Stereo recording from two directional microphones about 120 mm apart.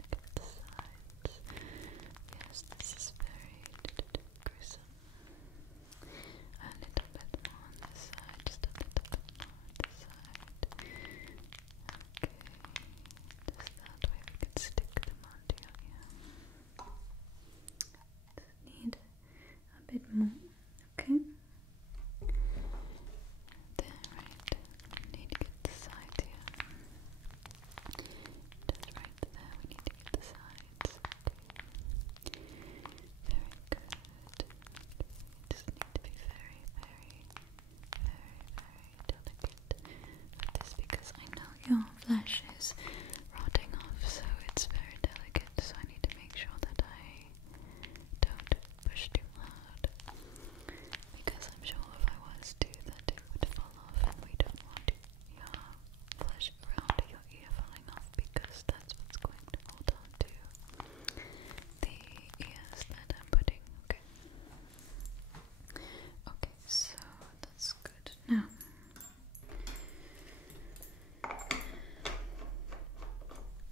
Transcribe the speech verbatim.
at the sides. Yes, this is very gruesome. A little bit more on this side, just a little bit more on this side. Okay, just that way we can stick them onto your ear. Need a bit more, okay? There, right. Need to get the side here. Just right there, we need to get the sides. Okay. Very good. Okay. Just need to be very, very, very, very delicate with this because I know your flesh is rotting off, so it's very delicate, so I need to make sure that I don't push too hard, because I'm sure if I was to, that it would fall off, and we don't want your flesh around your ear falling off, because that's what's going to hold on to the ears that I'm putting. Okay. Okay, so that's good. Now,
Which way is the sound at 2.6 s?
90° right.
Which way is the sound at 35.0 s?
70° right (ahead or behind).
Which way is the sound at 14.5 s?
90° left.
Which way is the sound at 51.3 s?
60° right (ahead or behind).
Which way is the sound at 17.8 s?
20° right (ahead or behind).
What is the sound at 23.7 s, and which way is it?
Whispering, 75° left (ahead or behind).